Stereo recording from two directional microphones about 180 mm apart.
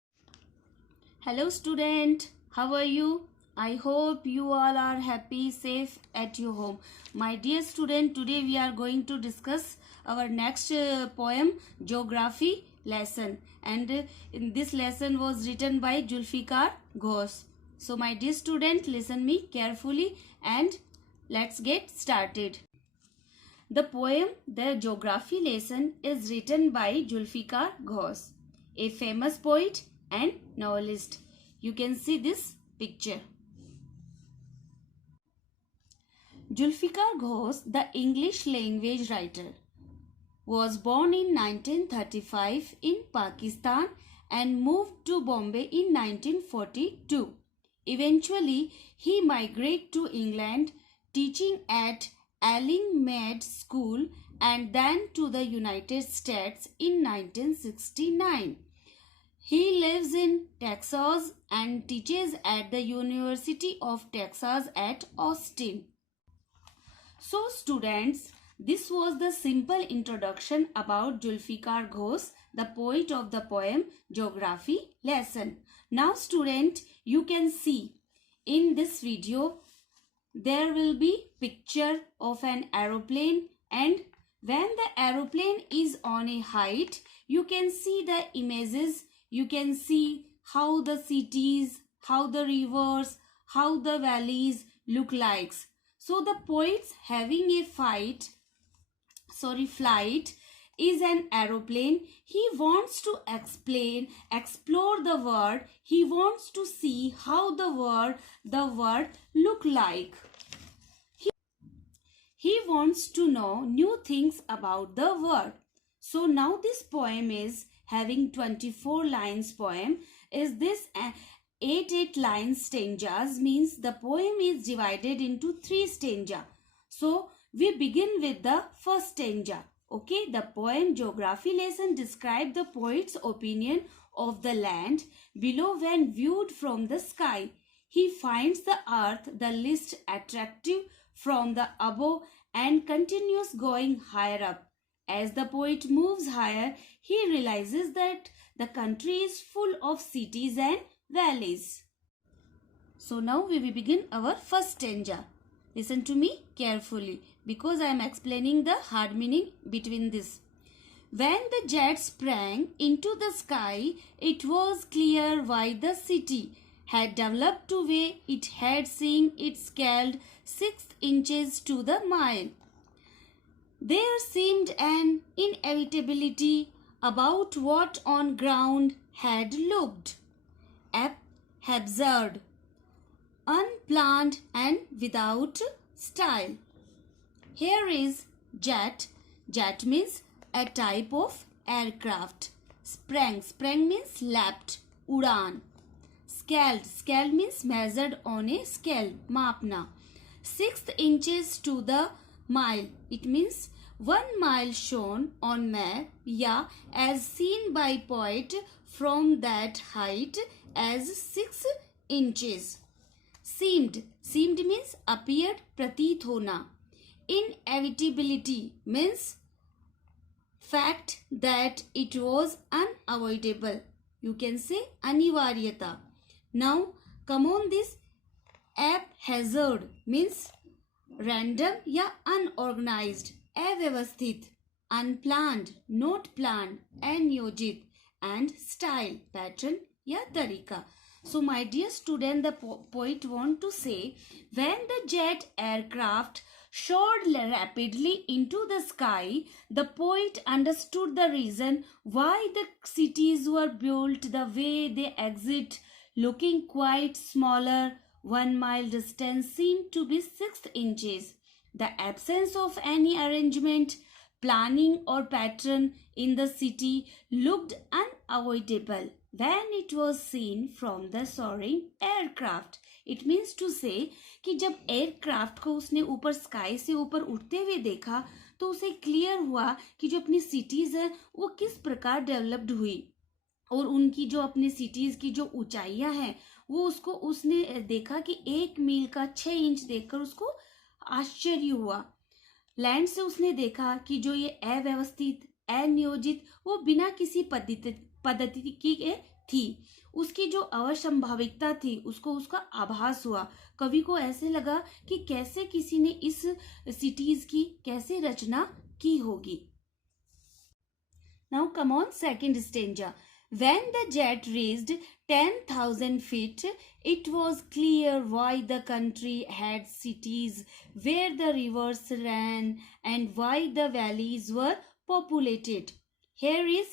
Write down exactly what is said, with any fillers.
Hello student, how are you? I hope you all are happy, safe at your home. My dear student, today we are going to discuss our next uh, poem, Geography lesson, and uh, in this lesson was written by Zulfikar Ghosh. So my dear student, listen me carefully and let's get started. The poem, The Geography Lesson, is written by Zulfikar Ghosh, a famous poet and novelist. You can see this picture. Zulfikar Ghosh, the English language writer, was born in nineteen thirty-five in Pakistan and moved to Bombay in nineteen forty-two. Eventually, he migrated to England, teaching at Ealing Med School, and then to the United States in nineteen sixty-nine. He lives in Texas and teaches at the University of Texas at Austin. So students, this was the simple introduction about Zulfikar Ghosh, the poet of the poem Geography Lesson. Now student, you can see in this video there will be picture of an aeroplane, and when the aeroplane is on a height, you can see the images. You can see how the cities, how the rivers, how the valleys look like. So the poet's having a fight, sorry, flight is an aeroplane. He wants to explain, explore the world. He wants to see how the world, the world look like. He, he wants to know new things about the world. So now this poem is having twenty-four lines poem. Is this uh, eight eight lines stanzas, means the poem is divided into three stanza. So we begin with the first stanza. Okay, the poem Geography Lesson describes the poet's opinion of the land below when viewed from the sky. He finds the earth the least attractive from the above and continues going higher up. As the poet moves higher, he realizes that the country is full of cities and valleys. So now we will begin our first stanza. Listen to me carefully because I am explaining the hard meaning between this. When the jet sprang into the sky, it was clear why the city had developed to where it had seen it scaled six inches to the mile. There seemed an inevitability about what on ground had looked absurd. unplanned and without style. Here is jet. Jet means a type of aircraft. Sprang. Sprang means leapt. Udan. Scaled. Scaled means measured on a scale. Mapna. Six inches to the mile. It means one mile shown on map, या as seen by poet from that height as six inches. Seemed. Seemed means appeared, prateet hona. Inevitability means fact that it was unavoidable. You can say anivaryata. Now come on this. Haphazard means random या unorganized. अव्यवस्थित, unplanned, not planned, अनियोजित, and style, pattern या तरीका. So my dear student, the po poet want to say, when the jet aircraft soared rapidly into the sky, the poet understood the reason why the cities were built the way they exist, looking quite smaller. One mile distance seemed to be six inches. The absence of any arrangement, planning or pattern in the city looked unavoidable when it was seen from the soaring aircraft. It means to say कि जब aircraft को उसने ऊपर sky से ऊपर उड़ते हुए देखा तो उसे क्लियर हुआ कि जो अपनी सिटीज़ है वो किस प्रकार डेवलप्ड हुई और उनकी जो अपने सिटीज़ की जो ऊंचाइयां हैं वो उसको उसने देखा कि एक मील का छः इंच देखकर उसको आश्चर्य हुआ. लैंड से उसने देखा कि जो ये अव्यवस्थित अनियोजित वो बिना किसी पद्धति पद्धति की थी. उसकी जो अवसंभाविकता थी उसको उसका आभास हुआ. कवि को ऐसे लगा कि कैसे किसी ने इस सिटीज की कैसे रचना की होगी. Now come on second stanza. When the jet reached ten thousand feet, it was clear why the country had cities where the rivers ran and why the valleys were populated. Here is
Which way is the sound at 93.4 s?
40° left (ahead or behind).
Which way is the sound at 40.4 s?
40° left (ahead or behind).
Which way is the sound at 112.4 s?
40° left (ahead or behind).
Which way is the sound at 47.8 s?
40° left (ahead or behind).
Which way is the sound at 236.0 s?
35° left (ahead or behind).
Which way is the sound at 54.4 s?
40° left (ahead or behind).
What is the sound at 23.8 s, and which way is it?
A woman's voice, 35° left (ahead or behind).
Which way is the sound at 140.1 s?
40° left (ahead or behind).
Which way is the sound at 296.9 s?
40° left (ahead or behind).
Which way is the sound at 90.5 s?
40° left (ahead or behind).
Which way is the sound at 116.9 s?
40° left (ahead or behind).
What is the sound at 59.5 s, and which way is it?
A woman's voice, 40° left (ahead or behind).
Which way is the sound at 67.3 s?
40° left (ahead or behind).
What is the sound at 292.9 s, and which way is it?
Speech, 35° left (ahead or behind).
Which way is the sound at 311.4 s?
40° left (ahead or behind).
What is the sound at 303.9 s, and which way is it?
A woman's voice, 40° left (ahead or behind).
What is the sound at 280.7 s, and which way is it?
Speech, 35° left (ahead or behind).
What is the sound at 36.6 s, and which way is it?
Speech, 40° left (ahead or behind).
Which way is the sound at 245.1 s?
35° left (ahead or behind).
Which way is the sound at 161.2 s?
35° left (ahead or behind).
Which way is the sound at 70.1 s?
40° left (ahead or behind).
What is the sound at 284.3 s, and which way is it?
Speech, 35° left (ahead or behind).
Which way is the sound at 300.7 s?
35° left (ahead or behind).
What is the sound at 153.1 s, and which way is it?
Speech, 30° left (ahead or behind).